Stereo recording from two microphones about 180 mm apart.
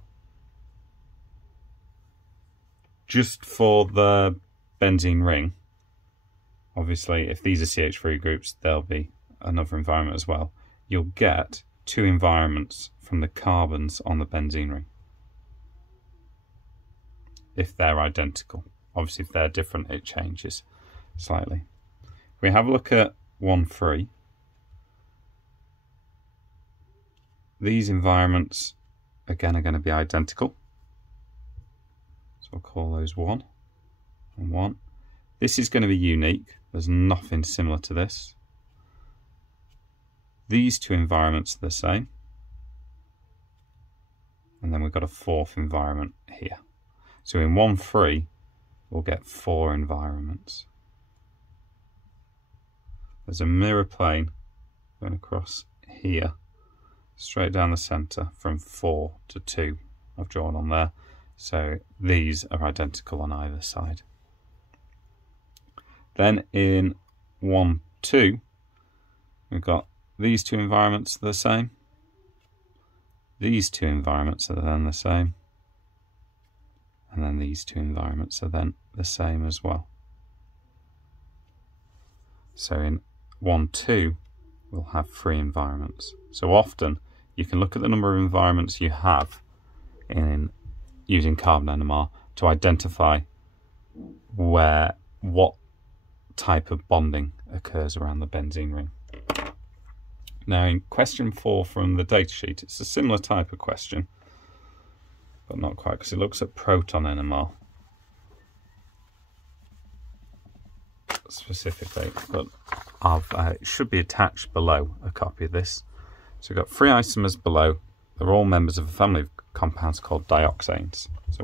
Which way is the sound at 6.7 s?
40° right (ahead or behind).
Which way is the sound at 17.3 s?
35° right (ahead or behind).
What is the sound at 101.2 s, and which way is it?
Speech, 40° right (ahead or behind).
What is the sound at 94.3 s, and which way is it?
Speech, 25° right (ahead or behind).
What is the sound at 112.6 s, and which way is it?
Speech, 10° right (ahead or behind).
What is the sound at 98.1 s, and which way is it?
Speech, 40° right (ahead or behind).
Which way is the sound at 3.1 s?
35° right (ahead or behind).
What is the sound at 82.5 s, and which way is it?
Speech, 25° right (ahead or behind).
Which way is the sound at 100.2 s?
35° right (ahead or behind).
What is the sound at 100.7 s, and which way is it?
Speech, 40° right (ahead or behind).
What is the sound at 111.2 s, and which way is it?
Speech, 40° right (ahead or behind).